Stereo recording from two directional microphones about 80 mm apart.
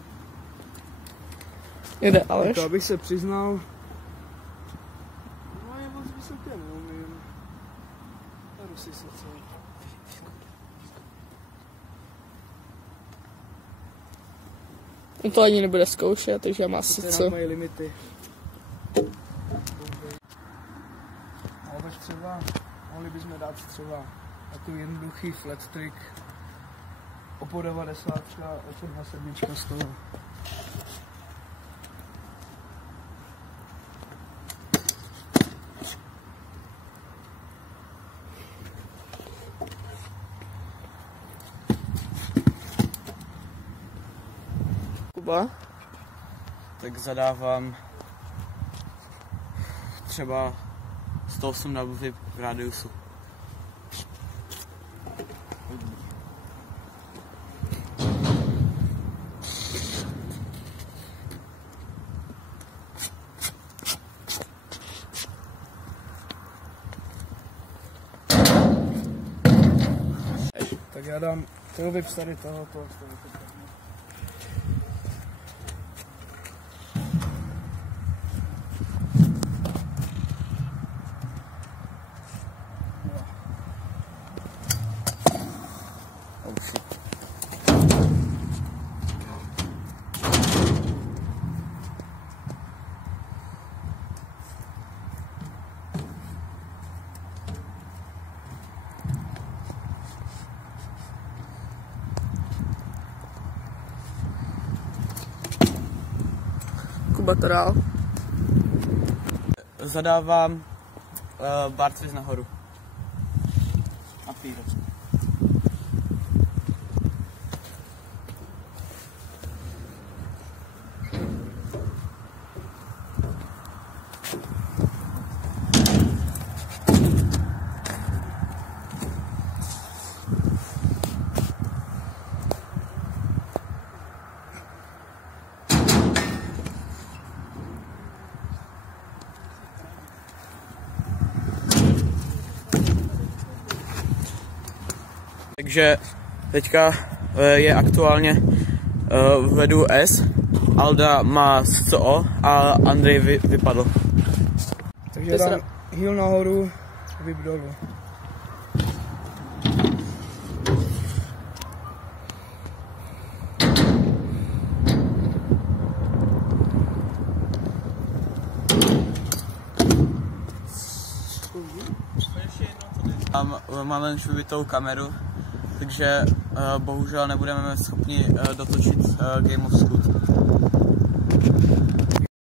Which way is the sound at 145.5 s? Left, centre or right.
Centre.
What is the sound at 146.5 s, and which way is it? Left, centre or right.
Speech, right.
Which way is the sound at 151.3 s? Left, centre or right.
Right.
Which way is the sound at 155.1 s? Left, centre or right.
Right.